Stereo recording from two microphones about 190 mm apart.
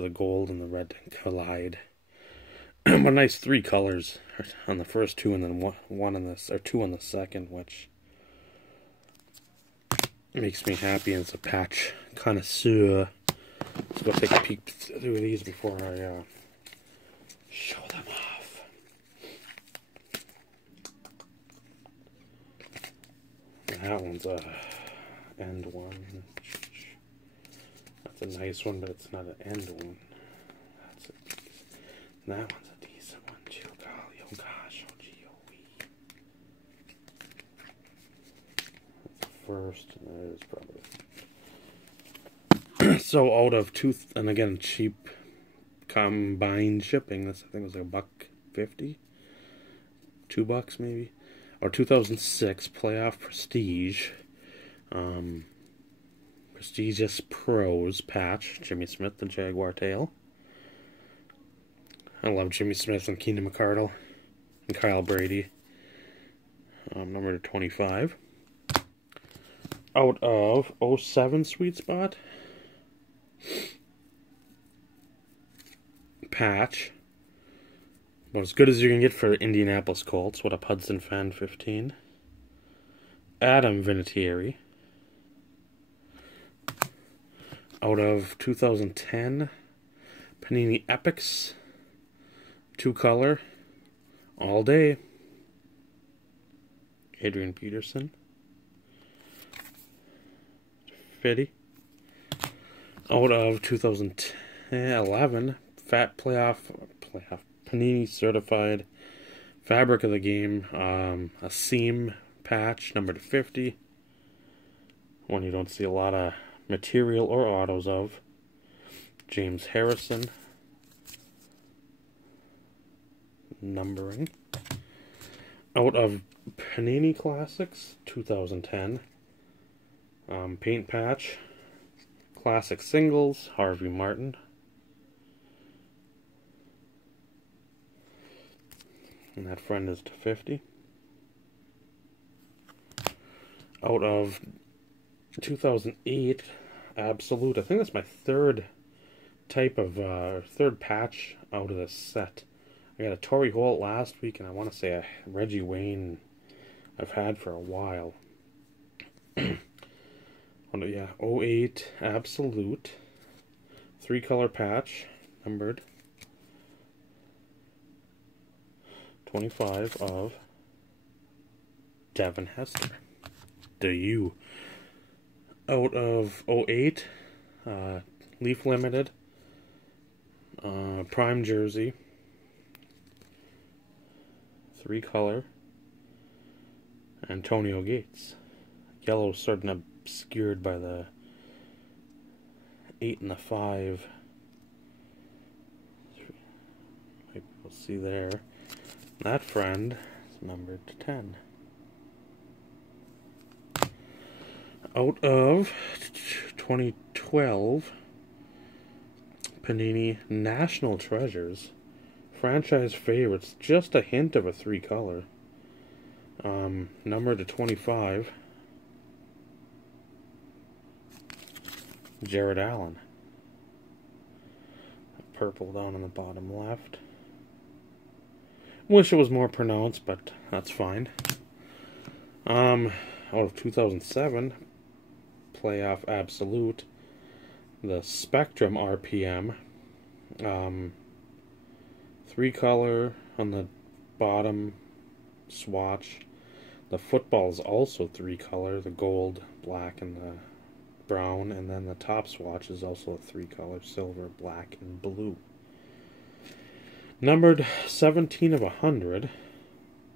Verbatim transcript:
The gold and the red collide. What nice three colors on the first two, and then one, one on this, or two on the second, which makes me happy as a patch connoisseur. Let's go take a peek through these before I uh, show them off. That one's a end one. That's a nice one, but it's not an end one. That's a decent. That one's a decent one too. Golly, oh gosh, oh gee, oh wee. That's the first, and there's probably. So out of two, and again, cheap combined shipping. This I think was like a buck fifty, two bucks maybe. Our two thousand six Playoff Prestige. Um. Prestigious Pros patch, Jimmy Smith, the Jaguar tail. I love Jimmy Smith and Keenan McCardle and Kyle Brady. Um, number twenty-five. Out of oh seven Sweet Spot patch. Well, as good as you can get for Indianapolis Colts. What up, Hudson Fan fifteen. Adam Vinatieri. Out of two thousand ten, Panini Epics, two color, all day, Adrian Peterson, Fitty. Out of two thousand eleven, Fat Playoff, Playoff Panini Certified, Fabric of the Game, um, a seam patch, number to fifty, one you don't see a lot of material or autos of. James Harrison. Numbering. Out of Panini Classics, two thousand ten. Um, paint patch. Classic Singles, Harvey Martin. And that friend is to fifty. Out of two thousand eight Absolute. I think that's my third type of uh, third patch out of this set. I got a Torrey Holt last week, and I want to say a Reggie Wayne I've had for a while. Oh no, yeah, oh eight Absolute, three color patch, numbered twenty-five of Devin Hester. The U. Out of oh eight, uh, Leaf Limited, uh, Prime Jersey, three color, Antonio Gates. Yellow certain obscured by the eight and the five. Maybe we'll see there. That friend is numbered to ten. Out of twenty twelve, Panini National Treasures, franchise favorites, just a hint of a three color, um, number to twenty-five, Jared Allen, purple down in the bottom left. Wish it was more pronounced, but that's fine. Um, out of two thousand seven, Playoff Absolute, the Spectrum R P M, um, three color on the bottom swatch. The football is also three color, the gold, black, and the brown, and then the top swatch is also a three color, silver, black, and blue. Numbered seventeen of a hundred.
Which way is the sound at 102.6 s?
55° left (ahead or behind).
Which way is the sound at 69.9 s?
50° left (ahead or behind).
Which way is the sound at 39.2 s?
50° left (ahead or behind).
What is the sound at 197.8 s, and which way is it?
Speech, 45° left (ahead or behind).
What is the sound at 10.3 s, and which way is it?
Speech, 60° left (ahead or behind).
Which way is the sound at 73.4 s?
60° left (ahead or behind).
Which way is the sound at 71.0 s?
45° left (ahead or behind).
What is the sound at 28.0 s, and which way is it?
Speech, 55° left (ahead or behind).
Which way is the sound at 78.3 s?
60° left (ahead or behind).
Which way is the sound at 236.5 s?
55° left (ahead or behind).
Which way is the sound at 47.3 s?
55° left (ahead or behind).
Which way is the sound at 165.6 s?
55° left (ahead or behind).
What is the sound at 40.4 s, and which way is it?
Shuffling cards, 55° left (ahead or behind).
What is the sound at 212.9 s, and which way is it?
Speech, 50° left (ahead or behind).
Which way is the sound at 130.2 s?
50° left (ahead or behind).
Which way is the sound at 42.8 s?
55° left (ahead or behind).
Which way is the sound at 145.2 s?
55° left (ahead or behind).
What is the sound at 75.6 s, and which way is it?
Scissors, 55° left (ahead or behind).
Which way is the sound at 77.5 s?
60° left (ahead or behind).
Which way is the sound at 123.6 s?
50° left (ahead or behind).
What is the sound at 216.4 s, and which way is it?
Speech, 50° left (ahead or behind).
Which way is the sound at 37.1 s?
55° left (ahead or behind).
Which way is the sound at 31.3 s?
55° left (ahead or behind).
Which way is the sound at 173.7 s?
60° left (ahead or behind).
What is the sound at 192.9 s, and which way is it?
Speech, 45° left (ahead or behind).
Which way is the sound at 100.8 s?
50° left (ahead or behind).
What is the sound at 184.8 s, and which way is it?
Speech, 50° left (ahead or behind).